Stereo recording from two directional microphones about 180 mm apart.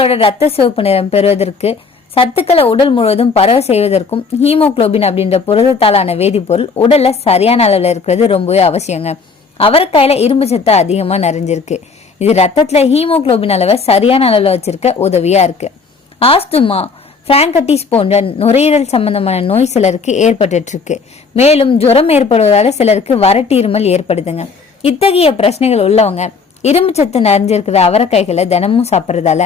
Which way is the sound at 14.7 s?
35° left (ahead or behind).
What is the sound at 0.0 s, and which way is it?
A woman's voice, 30° left (ahead or behind).